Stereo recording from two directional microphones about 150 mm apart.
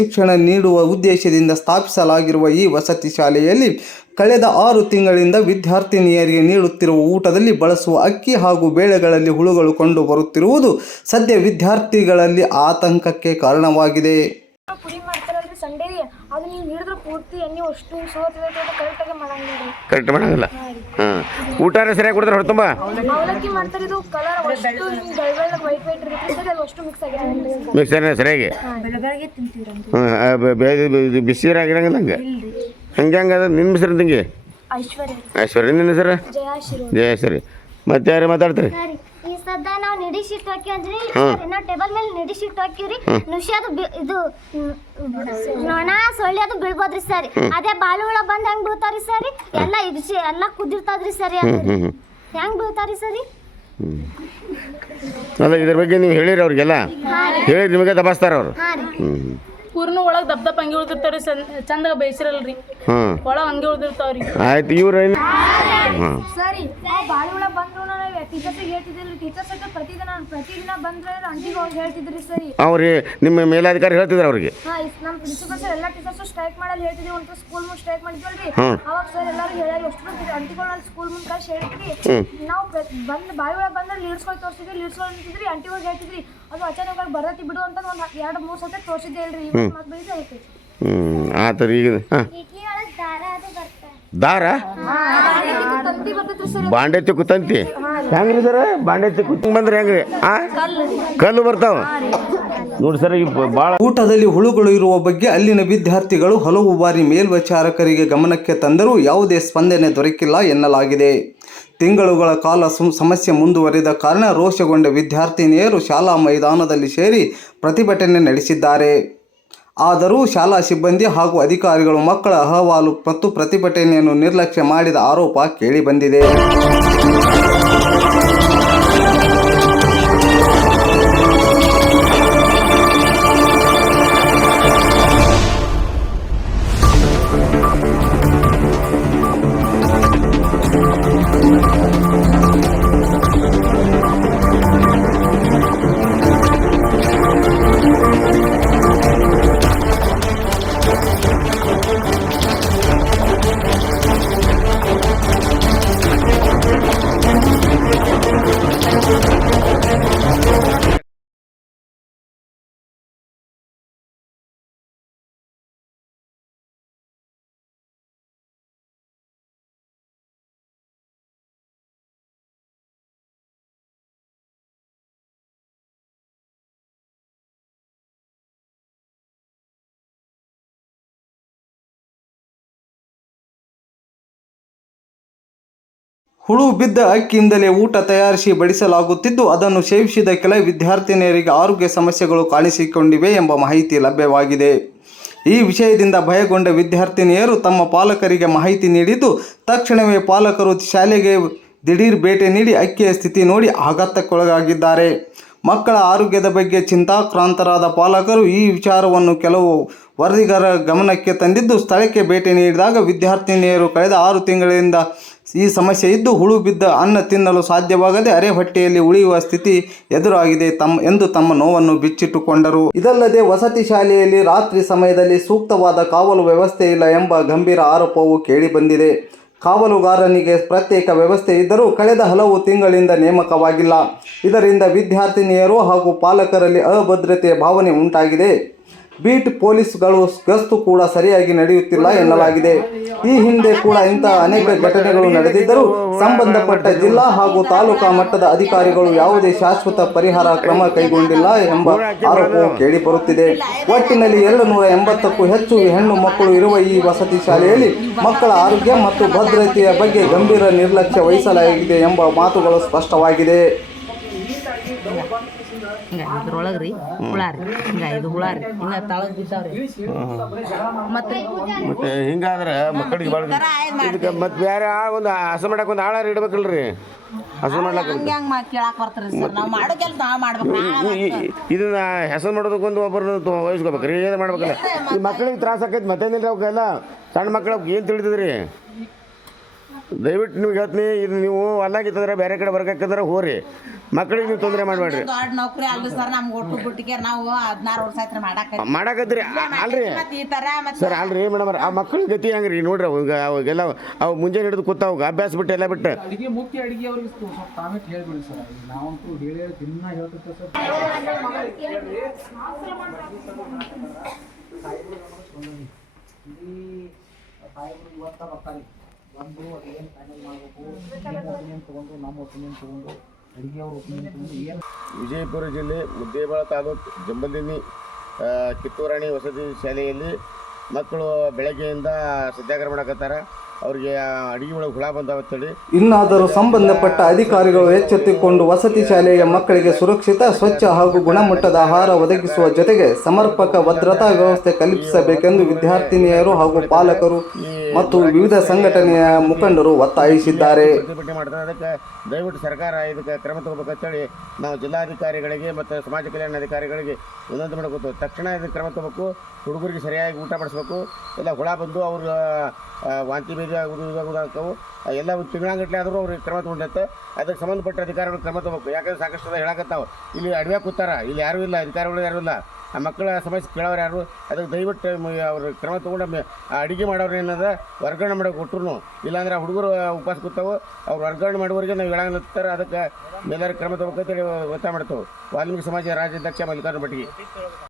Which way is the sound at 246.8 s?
15° left (ahead or behind).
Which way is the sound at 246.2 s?
10° right (ahead or behind).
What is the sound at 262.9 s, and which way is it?
Speech, 20° left (ahead or behind).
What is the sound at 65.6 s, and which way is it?
Speech, 15° right (ahead or behind).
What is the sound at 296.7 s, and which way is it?
Speech, 35° right (ahead or behind).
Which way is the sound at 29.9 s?
20° right (ahead or behind).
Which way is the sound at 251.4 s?
15° left (ahead or behind).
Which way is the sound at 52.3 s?
Centre (ahead or behind).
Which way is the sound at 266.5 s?
5° left (ahead or behind).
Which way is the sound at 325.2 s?
Centre (ahead or behind).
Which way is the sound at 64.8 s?
10° left (ahead or behind).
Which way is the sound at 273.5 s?
65° right (ahead or behind).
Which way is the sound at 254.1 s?
15° left (ahead or behind).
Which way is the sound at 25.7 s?
5° right (ahead or behind).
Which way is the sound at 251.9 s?
15° right (ahead or behind).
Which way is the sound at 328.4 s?
30° right (ahead or behind).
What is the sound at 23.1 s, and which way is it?
A woman's voice, 5° right (ahead or behind).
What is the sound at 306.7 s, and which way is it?
Speech, 15° left (ahead or behind).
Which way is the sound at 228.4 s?
15° left (ahead or behind).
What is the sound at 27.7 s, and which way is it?
A woman's voice, 10° right (ahead or behind).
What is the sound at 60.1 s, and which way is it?
A woman's voice, 5° left (ahead or behind).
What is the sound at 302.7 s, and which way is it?
Speech, 15° right (ahead or behind).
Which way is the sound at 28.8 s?
60° right (ahead or behind).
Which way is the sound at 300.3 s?
15° right (ahead or behind).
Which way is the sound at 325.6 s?
10° right (ahead or behind).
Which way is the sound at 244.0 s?
15° left (ahead or behind).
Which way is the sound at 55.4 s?
10° right (ahead or behind).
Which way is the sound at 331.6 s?
30° right (ahead or behind).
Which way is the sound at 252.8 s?
15° left (ahead or behind).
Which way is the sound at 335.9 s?
10° left (ahead or behind).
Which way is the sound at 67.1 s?
10° right (ahead or behind).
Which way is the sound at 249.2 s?
15° left (ahead or behind).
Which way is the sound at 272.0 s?
5° left (ahead or behind).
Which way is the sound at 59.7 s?
25° left (ahead or behind).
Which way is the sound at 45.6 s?
Centre (ahead or behind).